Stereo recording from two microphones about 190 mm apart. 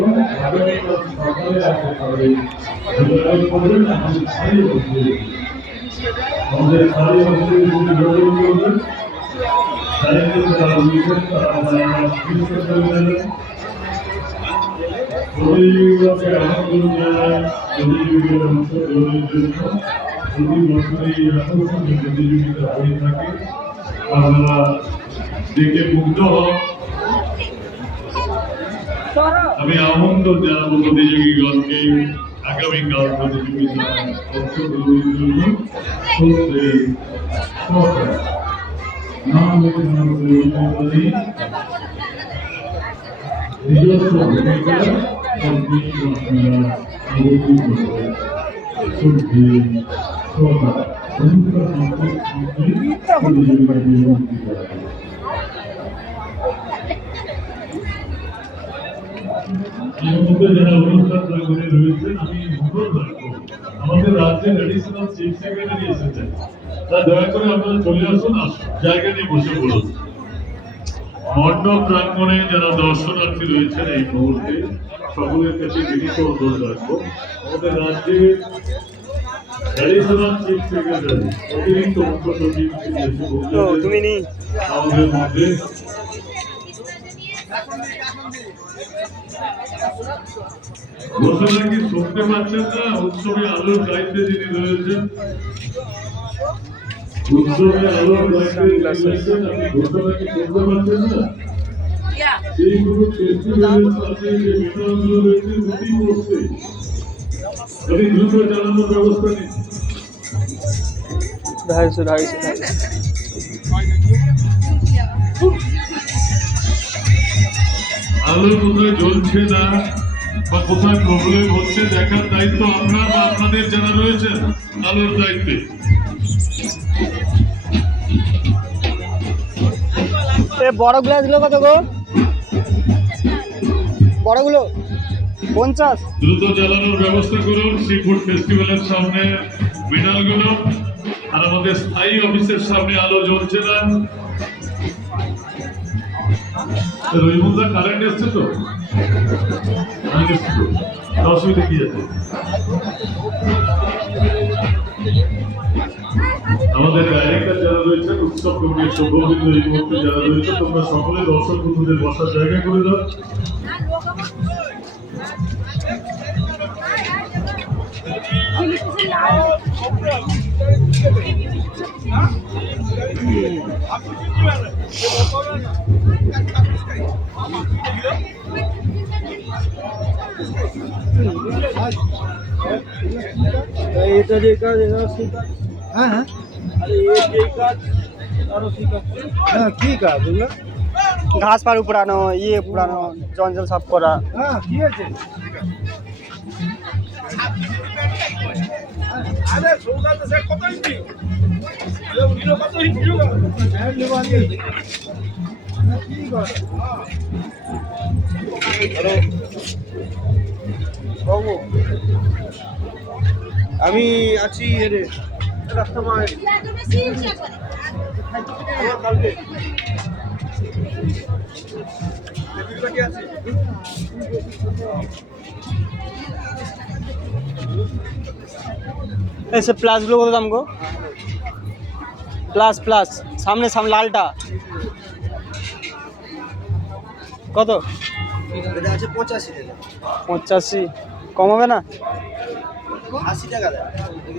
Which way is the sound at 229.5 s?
30° left (ahead or behind).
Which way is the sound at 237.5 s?
30° left (ahead or behind).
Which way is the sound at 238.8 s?
50° left (ahead or behind).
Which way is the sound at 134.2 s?
40° right (ahead or behind).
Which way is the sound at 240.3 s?
30° left (ahead or behind).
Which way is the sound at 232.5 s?
25° left (ahead or behind).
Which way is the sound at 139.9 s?
70° left (ahead or behind).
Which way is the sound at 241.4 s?
10° left (ahead or behind).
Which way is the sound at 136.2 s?
60° left (ahead or behind).